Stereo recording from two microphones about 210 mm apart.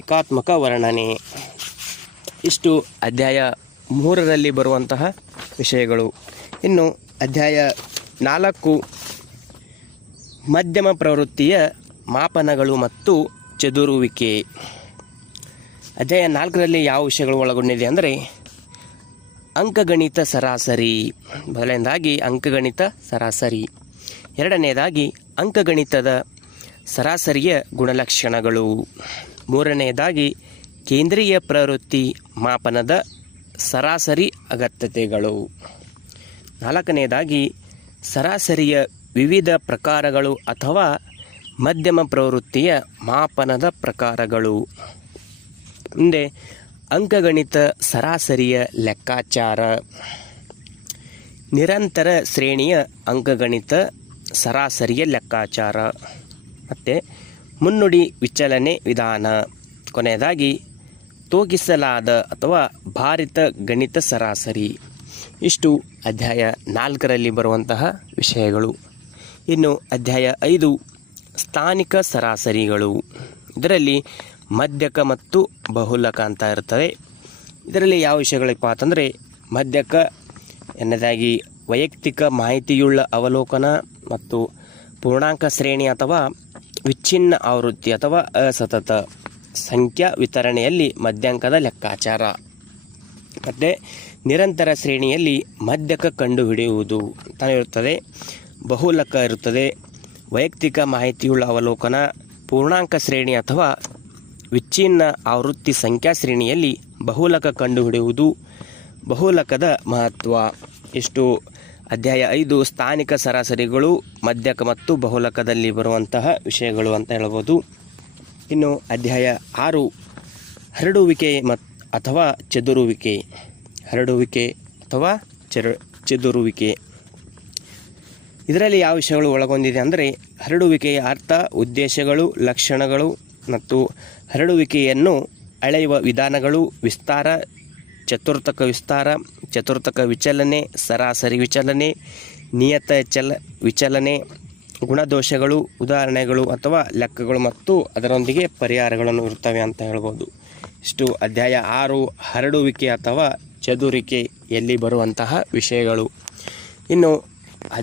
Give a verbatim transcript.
ರೇಖಾತ್ಮಕ ವರ್ಣನೆ. ಇಷ್ಟು ಅಧ್ಯಾಯ ಮೂರರಲ್ಲಿ ಬರುವಂತಹ ವಿಷಯಗಳು. ಇನ್ನು ಅಧ್ಯಾಯ ನಾಲ್ಕು ಮಧ್ಯಮ ಪ್ರವೃತ್ತಿಯ ಮಾಪನಗಳು ಮತ್ತು ಚದುರುವಿಕೆ. ಅಧ್ಯಾಯ ನಾಲ್ಕರಲ್ಲಿ ಯಾವ ವಿಷಯಗಳು ಒಳಗೊಂಡಿದೆ ಅಂದರೆ ಅಂಕಗಣಿತ ಸರಾಸರಿ. ಮೊದಲನೇದಾಗಿ ಅಂಕಗಣಿತ ಸರಾಸರಿ, ಎರಡನೆಯದಾಗಿ ಅಂಕಗಣಿತದ ಸರಾಸರಿಯ ಗುಣಲಕ್ಷಣಗಳು, ಮೂರನೆಯದಾಗಿ ಕೇಂದ್ರೀಯ ಪ್ರವೃತ್ತಿ ಮಾಪನದ ಸರಾಸರಿ ಅಗತ್ಯತೆಗಳು, ನಾಲ್ಕನೆಯದಾಗಿ ಸರಾಸರಿಯ ವಿವಿಧ ಪ್ರಕಾರಗಳು ಅಥವಾ ಮಧ್ಯಮ ಪ್ರವೃತ್ತಿಯ ಮಾಪನದ ಪ್ರಕಾರಗಳು. ಮುಂದೆ ಅಂಕಗಣಿತ ಸರಾಸರಿಯ ಲೆಕ್ಕಾಚಾರ. ನಿರಂತರ ಶ್ರೇಣಿಯ ಅಂಕಗಣಿತ ಸರಾಸರಿಯ ಲೆಕ್ಕಾಚಾರ ಮತ್ತು ಮುನ್ನುಡಿ ವಿಚಲನೆ ವಿಧಾನ. ಕೊನೆಯದಾಗಿ ತೂಗಿಸಲಾದ ಅಥವಾ ಭಾರಿತ ಗಣಿತ ಸರಾಸರಿ. ಇಷ್ಟು ಅಧ್ಯಾಯ ನಾಲ್ಕರಲ್ಲಿ ಬರುವಂತಹ ವಿಷಯಗಳು. ಇನ್ನು ಅಧ್ಯಾಯ ಐದು ಸ್ಥಾನಿಕ ಸರಾಸರಿಗಳು. ಇದರಲ್ಲಿ ಮಧ್ಯಕ ಮತ್ತು ಬಹುಲಕ ಅಂತ ಇರ್ತವೆ. ಇದರಲ್ಲಿ ಯಾವ ವಿಷಯಗಳಪ್ಪ ಅಂತಂದರೆ ಮಧ್ಯಕ ಎನ್ನದಾಗಿ ವೈಯಕ್ತಿಕ ಮಾಹಿತಿಯುಳ್ಳ ಅವಲೋಕನ ಮತ್ತು ಪೂರ್ಣಾಂಕ ಶ್ರೇಣಿ ಅಥವಾ ವಿಚ್ಛಿನ್ನ ಆವೃತ್ತಿ ಅಥವಾ ಅಸತತ ಸಂಖ್ಯಾ ವಿತರಣೆಯಲ್ಲಿ ಮಧ್ಯಾಂಕದ ಲೆಕ್ಕಾಚಾರ. ಮತ್ತು ನಿರಂತರ ಶ್ರೇಣಿಯಲ್ಲಿ ಮಧ್ಯಕ ಕಂಡುಹಿಡಿಯುವುದು ಅಂತ ಇರುತ್ತದೆ. ಬಹುಲಕ ಇರುತ್ತದೆ. ವೈಯಕ್ತಿಕ ಮಾಹಿತಿಯುಳ್ಳ ಅವಲೋಕನ, ಪೂರ್ಣಾಂಕ ಶ್ರೇಣಿ ಅಥವಾ ವಿಚ್ಛಿನ್ನ ಆವೃತ್ತಿ ಸಂಖ್ಯಾ ಶ್ರೇಣಿಯಲ್ಲಿ ಬಹುಲಕ ಕಂಡುಹಿಡಿಯುವುದು, ಬಹುಲಕದ ಮಹತ್ವ. ಇಷ್ಟು ಅಧ್ಯಾಯ ಐದು ಸ್ಥಾನಿಕ ಸರಾಸರಿಗಳು, ಮಧ್ಯಕ ಮತ್ತು ಬಹುಲಕದಲ್ಲಿ ಬರುವಂತಹ ವಿಷಯಗಳು ಅಂತ ಹೇಳ್ಬೋದು. ಇನ್ನು ಅಧ್ಯಾಯ ಆರು ಹರಡುವಿಕೆ ಮತ್ತು ಅಥವಾ ಚದುರುವಿಕೆ. ಹರಡುವಿಕೆ ಅಥವಾ ಚರು ಚದುರುವಿಕೆ ಇದರಲ್ಲಿ ಯಾವ ವಿಷಯಗಳು ಒಳಗೊಂಡಿದೆ ಅಂದರೆ ಹರಡುವಿಕೆಯ ಅರ್ಥ, ಉದ್ದೇಶಗಳು, ಲಕ್ಷಣಗಳು ಮತ್ತು ಹರಡುವಿಕೆಯನ್ನು ಅಳೆಯುವ ವಿಧಾನಗಳು, ವಿಸ್ತಾರ, ಚತುರ್ಥಕ ವಿಸ್ತಾರ, ಚತುರ್ಥಕ ವಿಚಲನೆ, ಸರಾಸರಿ ವಿಚಲನೆ, ನಿಯತ ಚಲ ವಿಚಲನೆ, ಗುಣದೋಷಗಳು, ಉದಾಹರಣೆಗಳು ಅಥವಾ ಲೆಕ್ಕಗಳು ಮತ್ತು ಅದರೊಂದಿಗೆ ಪರಿಹಾರಗಳನ್ನು ಇರ್ತವೆ ಅಂತ ಹೇಳ್ಬೋದು. ಇಷ್ಟು ಅಧ್ಯಾಯ ಆರು ಹರಡುವಿಕೆ ಅಥವಾ ಚದುರಿಕೆಯಲ್ಲಿ ಬರುವಂತಹ ವಿಷಯಗಳು. ಇನ್ನು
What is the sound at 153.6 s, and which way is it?
Speech, 30° left (ahead or behind).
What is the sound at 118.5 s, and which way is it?
Speech, 45° left (ahead or behind).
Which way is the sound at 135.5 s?
45° left (ahead or behind).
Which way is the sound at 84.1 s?
25° left (ahead or behind).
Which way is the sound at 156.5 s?
15° left (ahead or behind).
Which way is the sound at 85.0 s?
50° left (ahead or behind).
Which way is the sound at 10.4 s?
45° left (ahead or behind).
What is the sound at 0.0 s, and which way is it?
Speech, 35° left (ahead or behind).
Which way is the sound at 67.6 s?
50° left (ahead or behind).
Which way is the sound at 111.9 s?
50° left (ahead or behind).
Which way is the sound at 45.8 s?
45° left (ahead or behind).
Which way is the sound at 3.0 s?
50° left (ahead or behind).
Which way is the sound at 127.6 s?
45° left (ahead or behind).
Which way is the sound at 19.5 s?
50° left (ahead or behind).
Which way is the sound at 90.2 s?
35° left (ahead or behind).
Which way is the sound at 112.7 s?
55° left (ahead or behind).